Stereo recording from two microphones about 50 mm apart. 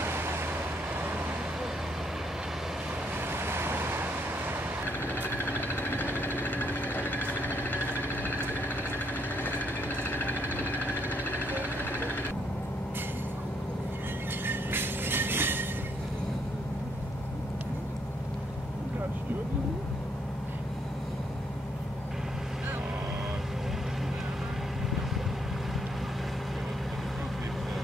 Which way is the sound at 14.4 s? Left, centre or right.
Right.